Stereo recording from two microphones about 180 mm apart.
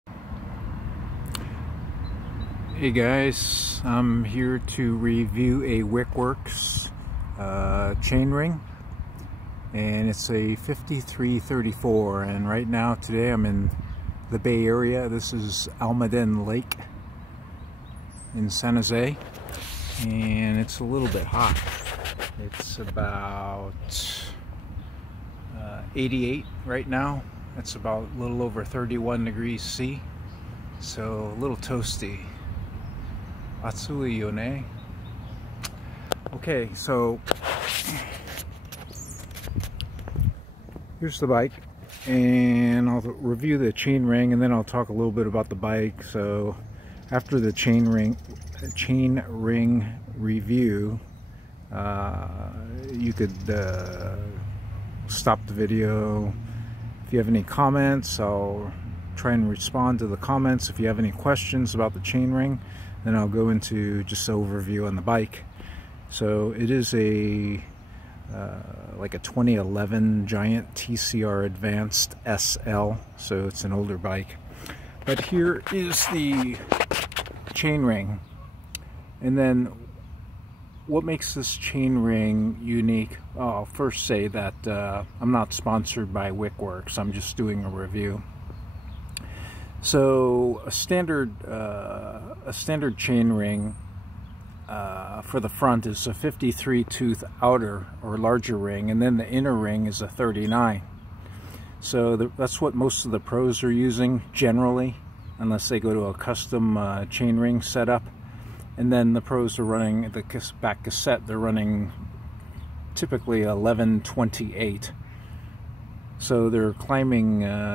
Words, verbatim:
Hey guys, I'm here to review a WickWorks uh, chain ring, and it's a fifty-three thirty-four, and right now today I'm in the Bay Area. This is Almaden Lake in San Jose, and it's a little bit hot. It's about uh, eighty-eight right now. That's about a little over thirty-one degrees C, so a little toasty. Atsui yo ne. Okay, so here's the bike, and I'll review the chain ring, and then I'll talk a little bit about the bike. So after the chain ring chain ring review, uh, you could uh, stop the video. If you have any comments, I'll try and respond to the comments. If you have any questions about the chain ring, then I'll go into just an overview on the bike. So it is a uh, like a twenty eleven Giant T C R Advanced S L, so it's an older bike. But here is the chain ring, and then what makes this chain ring unique? I'll first say that uh, I'm not sponsored by WickWorks. I'm just doing a review. So a standard uh, a standard chain ring uh, for the front is a fifty-three tooth outer or larger ring, and then the inner ring is a thirty-nine. So the, that's what most of the pros are using generally, unless they go to a custom uh, chain ring setup. And then the pros are running the back cassette. They're running typically eleven twenty-eight. So they're climbing. Uh,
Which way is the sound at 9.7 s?
15° right (ahead or behind).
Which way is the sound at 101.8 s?
10° right (ahead or behind).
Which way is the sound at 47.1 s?
15° right (ahead or behind).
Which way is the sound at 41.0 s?
15° left (ahead or behind).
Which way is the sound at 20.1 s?
50° left (ahead or behind).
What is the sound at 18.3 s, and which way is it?
Speech, 20° right (ahead or behind).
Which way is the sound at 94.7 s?
10° right (ahead or behind).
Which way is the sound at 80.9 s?
10° right (ahead or behind).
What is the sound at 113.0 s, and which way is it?
Speech, 10° right (ahead or behind).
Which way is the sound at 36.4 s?
10° left (ahead or behind).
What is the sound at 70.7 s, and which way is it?
Speech, 15° right (ahead or behind).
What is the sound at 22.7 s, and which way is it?
Speech, 10° left (ahead or behind).